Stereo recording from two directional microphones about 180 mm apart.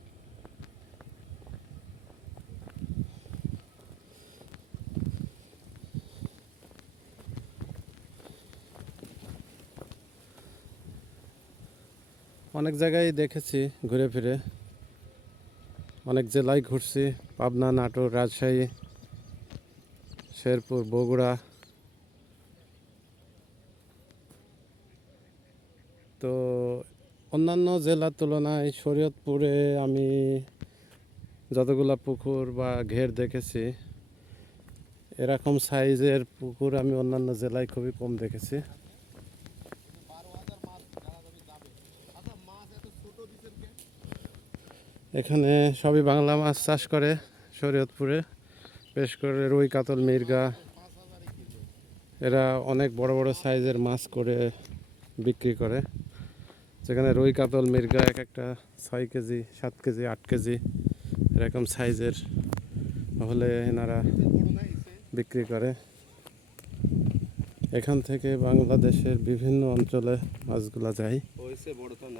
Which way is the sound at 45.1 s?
45° right (ahead or behind).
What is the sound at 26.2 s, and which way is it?
Speech, 10° right (ahead or behind).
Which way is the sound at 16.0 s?
25° right (ahead or behind).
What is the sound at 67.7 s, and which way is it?
Speech, 25° right (ahead or behind).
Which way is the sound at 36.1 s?
15° right (ahead or behind).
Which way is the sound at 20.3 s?
20° right (ahead or behind).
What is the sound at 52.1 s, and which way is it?
Speech, 25° right (ahead or behind).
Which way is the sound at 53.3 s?
40° right (ahead or behind).